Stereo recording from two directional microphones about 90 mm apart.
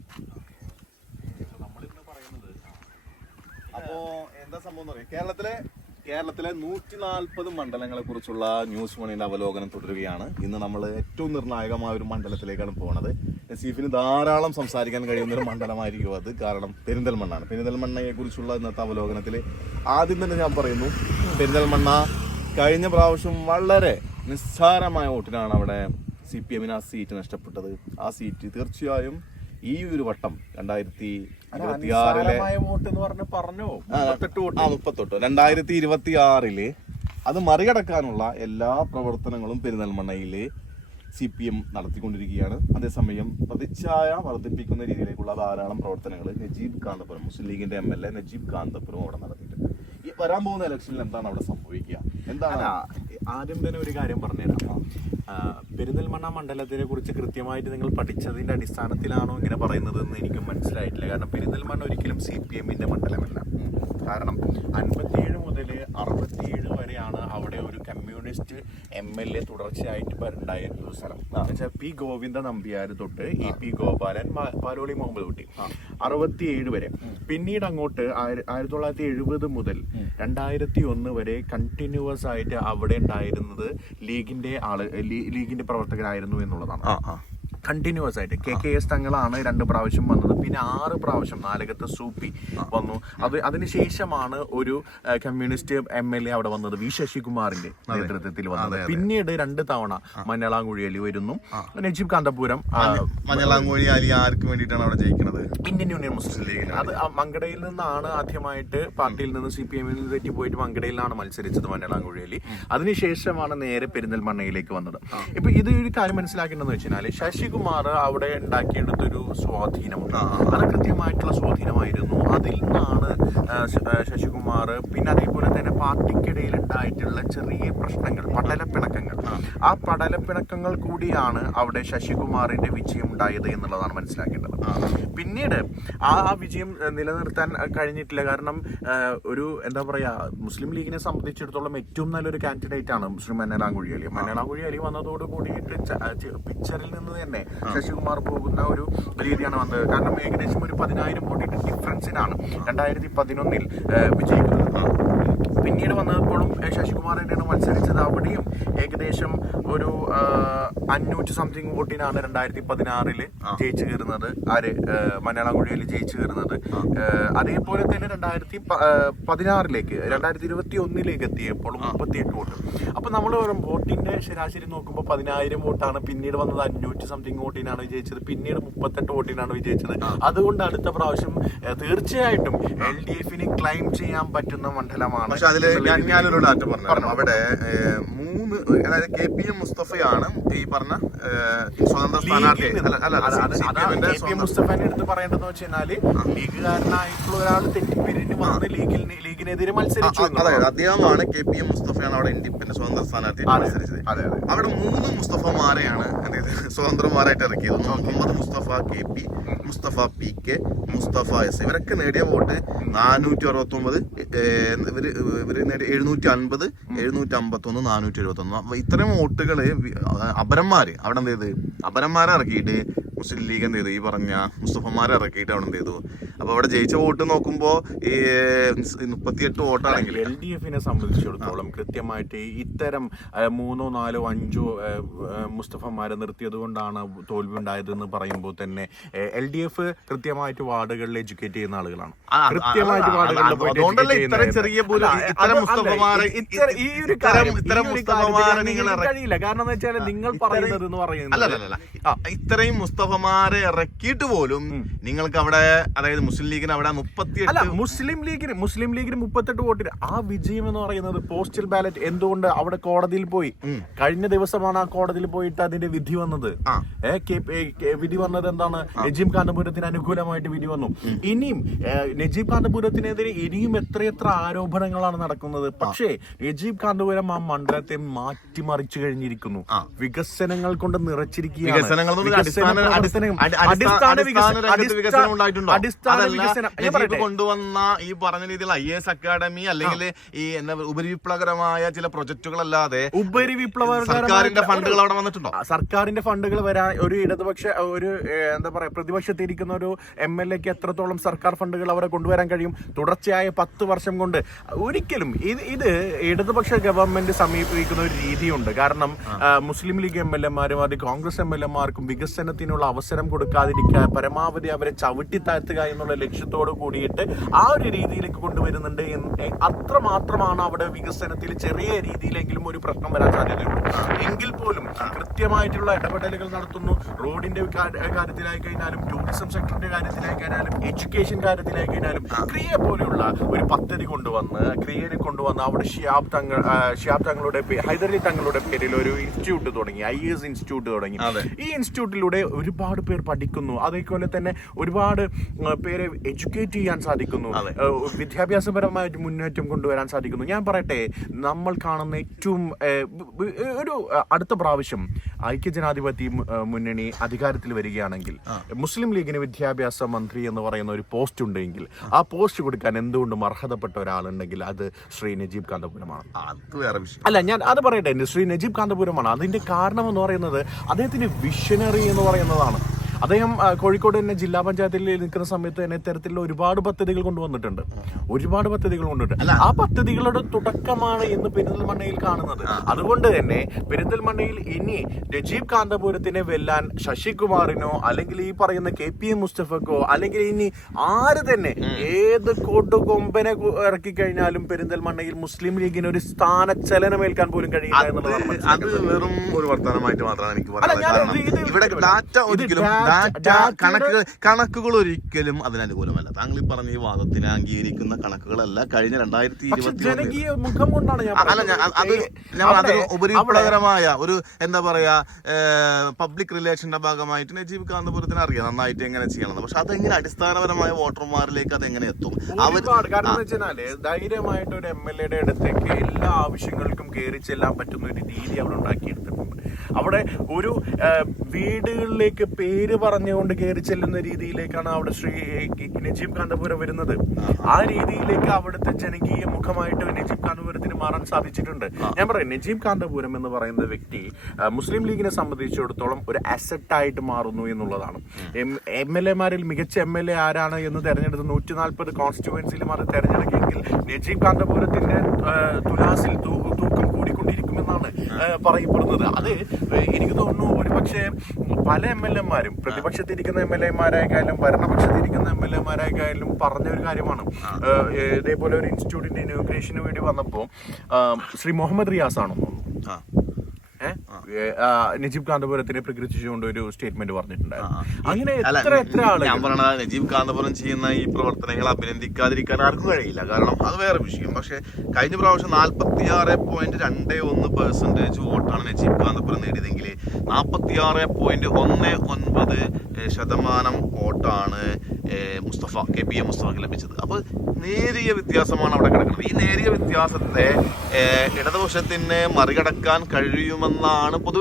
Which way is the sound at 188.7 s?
20° right (ahead or behind).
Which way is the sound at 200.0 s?
35° right (ahead or behind).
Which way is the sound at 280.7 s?
Centre (ahead or behind).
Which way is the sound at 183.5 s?
5° right (ahead or behind).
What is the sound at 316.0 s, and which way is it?
Speech, 15° right (ahead or behind).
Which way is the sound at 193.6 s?
15° right (ahead or behind).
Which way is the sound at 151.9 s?
5° right (ahead or behind).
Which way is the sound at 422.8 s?
5° right (ahead or behind).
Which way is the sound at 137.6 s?
10° right (ahead or behind).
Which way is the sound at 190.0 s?
30° right (ahead or behind).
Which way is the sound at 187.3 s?
35° right (ahead or behind).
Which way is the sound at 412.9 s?
25° right (ahead or behind).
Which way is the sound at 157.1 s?
20° right (ahead or behind).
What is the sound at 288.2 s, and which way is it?
A man's voice, 5° right (ahead or behind).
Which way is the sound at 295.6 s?
5° right (ahead or behind).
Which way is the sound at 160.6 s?
10° right (ahead or behind).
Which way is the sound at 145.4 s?
30° right (ahead or behind).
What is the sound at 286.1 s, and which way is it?
Speech, 15° left (ahead or behind).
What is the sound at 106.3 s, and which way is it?
Speech, 35° right (ahead or behind).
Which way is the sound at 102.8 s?
45° right (ahead or behind).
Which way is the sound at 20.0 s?
40° right (ahead or behind).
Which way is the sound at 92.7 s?
10° right (ahead or behind).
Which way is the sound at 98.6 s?
25° right (ahead or behind).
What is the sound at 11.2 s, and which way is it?
Speech, 5° right (ahead or behind).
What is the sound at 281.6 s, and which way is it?
Speech, 20° left (ahead or behind).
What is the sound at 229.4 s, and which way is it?
Speech, 30° right (ahead or behind).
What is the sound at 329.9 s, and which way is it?
Speech, 5° right (ahead or behind).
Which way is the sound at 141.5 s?
25° right (ahead or behind).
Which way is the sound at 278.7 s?
15° right (ahead or behind).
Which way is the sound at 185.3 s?
35° right (ahead or behind).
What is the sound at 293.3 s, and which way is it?
Speech, 10° right (ahead or behind).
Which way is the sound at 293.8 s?
Centre (ahead or behind).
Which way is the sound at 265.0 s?
15° right (ahead or behind).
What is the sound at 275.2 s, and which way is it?
A man's voice, 5° right (ahead or behind).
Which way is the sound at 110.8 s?
5° right (ahead or behind).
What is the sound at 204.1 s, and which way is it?
Speech, 5° right (ahead or behind).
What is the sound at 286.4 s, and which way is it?
A man's voice, centre (ahead or behind).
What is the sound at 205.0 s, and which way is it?
Speech, 35° right (ahead or behind).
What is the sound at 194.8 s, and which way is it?
Speech, 15° right (ahead or behind).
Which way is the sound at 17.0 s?
35° right (ahead or behind).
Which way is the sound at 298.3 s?
5° right (ahead or behind).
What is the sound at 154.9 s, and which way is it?
Speech, 5° left (ahead or behind).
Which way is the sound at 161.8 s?
20° right (ahead or behind).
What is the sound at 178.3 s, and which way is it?
Speech, 15° right (ahead or behind).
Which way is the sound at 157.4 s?
5° right (ahead or behind).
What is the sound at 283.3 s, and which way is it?
Speech, 20° left (ahead or behind).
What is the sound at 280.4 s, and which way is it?
Speech, 15° left (ahead or behind).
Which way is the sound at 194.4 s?
Centre (ahead or behind).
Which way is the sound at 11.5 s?
25° right (ahead or behind).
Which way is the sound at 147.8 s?
10° right (ahead or behind).